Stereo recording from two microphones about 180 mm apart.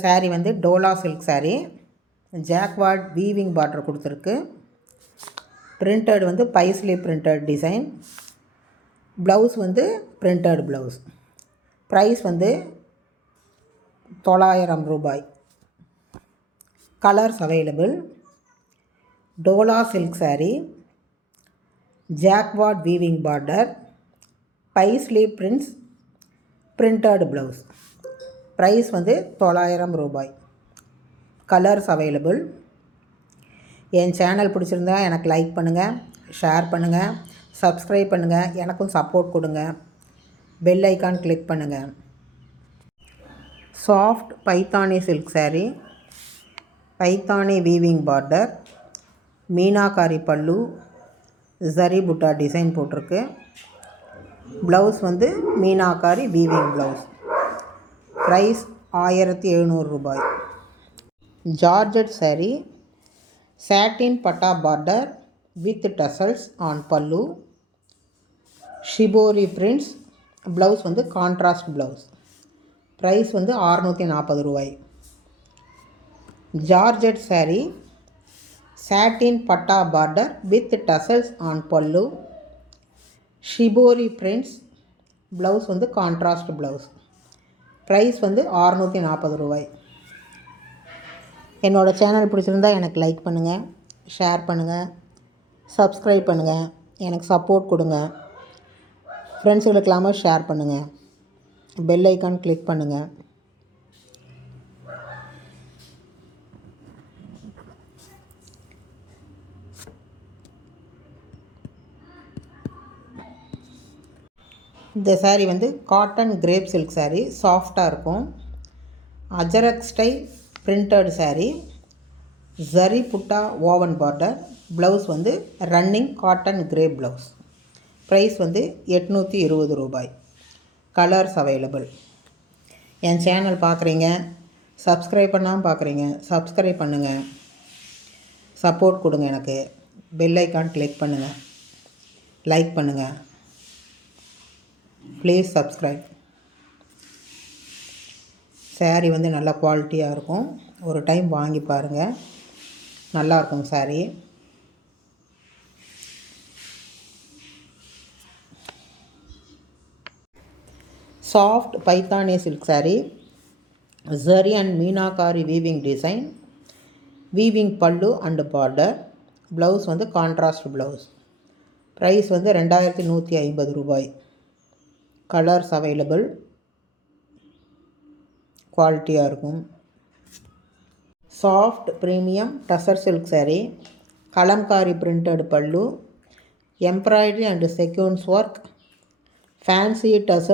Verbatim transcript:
சாரீ வந்து Dola silk sari, ஜாக்வார்ட் weaving border கொடுத்துருக்கு. Printed வந்து பைஸ்லி பிரிண்டட் டிசைன். ப்ளவுஸ் வந்து பிரிண்டட் ப்ளவுஸ். ப்ரைஸ் வந்து தொள்ளாயிரம் ரூபாய். Colours available. Dola silk sari, ஜாக்வார்ட் weaving border, பைஸ்லி prints, printed blouse. Price வந்து தொள்ளாயிரம் ரூபாய். Colours available. என் சேனல் பிடிச்சிருந்தா எனக்கு லைக் பண்ணுங்கள், ஷேர் பண்ணுங்கள், சப்ஸ்கிரைப் பண்ணுங்கள், எனக்கும் சப்போர்ட் கொடுங்க. பெல் ஐக்கான் கிளிக் பண்ணுங்கள். Soft Paithani silk sari, Paithani weaving border, meenakari பல்லு, ஜரி புட்டா டிசைன் போட்டிருக்கு. ப்ளவுஸ் வந்து மீனாகாரி வீவிங் ப்ளவுஸ். ப்ரைஸ் ஆயிரத்தி எழுநூறு ரூபாய். Georgette sari, satin patta border with tassels on பல்லு, ஷிபோரி பிரிண்ட்ஸ். ப்ளவுஸ் வந்து கான்ட்ராஸ்ட் ப்ளவுஸ். ப்ரைஸ் வந்து அறுநூற்றி நாற்பது ரூபாய். Georgette sari, satin patta border with tassels on பல்லு, ஷிபோரி பிரிண்ட்ஸ். ப்ளவுஸ் வந்து கான்ட்ராஸ்ட் ப்ளவுஸ். ப்ரைஸ் வந்து அறுநூற்றி நாற்பது ரூபாய். என்னோடய சேனல் பிடிச்சிருந்தால் எனக்கு லைக் பண்ணுங்கள், ஷேர் பண்ணுங்கள், சப்ஸ்கிரைப் பண்ணுங்கள், எனக்கு சப்போர்ட் கொடுங்க. ஃப்ரெண்ட்ஸுகளுக்கெல்லாமல் ஷேர் பண்ணுங்கள். பெல் ஐக்கான் கிளிக் பண்ணுங்கள். இந்த சாரீ வந்து காட்டன் கிரேப் சில்க் சாரீ, சாஃப்டாக இருக்கும். அஜரக் ஸ்டைல் பிரிண்டட் சாரீ, ஜரி புட்டா ஓவன் பார்டர். ப்ளவுஸ் வந்து running cotton grape blouse. Price வந்து எட்நூற்றி இருபது ரூபாய். Colours available. என் சேனல் பார்க்குறீங்க, சப்ஸ்கிரைப் பண்ணாமல் பார்க்குறீங்க, சப்ஸ்கிரைப் பண்ணுங்கள், சப்போர்ட் கொடுங்க. எனக்கு பெல் ஐக்கான் கிளிக் பண்ணுங்கள், லைக் பண்ணுங்கள், ப்ளீஸ் சப்ஸ்கிரைப். சாரீ வந்து நல்ல குவாலிட்டியாக இருக்கும். ஒரு டைம் வாங்கி பாருங்கள், நல்லாயிருக்கும் sari. Soft Paithani silk sari, zari and meenakari weaving design, weaving பல்லு அண்டு பார்டர். ப்ளவுஸ் வந்து கான்ட்ராஸ்ட் ப்ளவுஸ். ப்ரைஸ் வந்து ரெண்டாயிரத்தி நூற்றி ஐம்பது ரூபாய். Colours available. குவாலிட்டியாக இருக்கும். Soft premium tussar silk sari, Kalamkari printed பல்லு, embroidery and செக்யூன்ஸ் work, fancy tussar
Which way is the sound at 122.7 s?
35° right (ahead or behind).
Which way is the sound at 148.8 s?
40° right (ahead or behind).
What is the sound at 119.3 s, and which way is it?
Speech, 35° right (ahead or behind).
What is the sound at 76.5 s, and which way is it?
Speech, 35° right (ahead or behind).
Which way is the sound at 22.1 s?
10° right (ahead or behind).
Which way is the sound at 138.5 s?
35° right (ahead or behind).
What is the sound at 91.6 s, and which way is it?
A woman's voice, 25° right (ahead or behind).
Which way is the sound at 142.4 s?
40° right (ahead or behind).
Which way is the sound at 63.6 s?
30° right (ahead or behind).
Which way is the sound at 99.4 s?
25° right (ahead or behind).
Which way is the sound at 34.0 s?
10° right (ahead or behind).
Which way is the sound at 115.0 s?
35° right (ahead or behind).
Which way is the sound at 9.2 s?
10° right (ahead or behind).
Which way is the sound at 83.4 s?
30° right (ahead or behind).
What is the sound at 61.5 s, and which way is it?
Speech, 20° right (ahead or behind).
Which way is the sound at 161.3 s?
35° right (ahead or behind).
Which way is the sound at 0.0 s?
10° right (ahead or behind).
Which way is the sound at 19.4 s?
10° right (ahead or behind).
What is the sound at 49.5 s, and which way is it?
Speech, 10° right (ahead or behind).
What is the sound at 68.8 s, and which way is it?
Speech, 30° right (ahead or behind).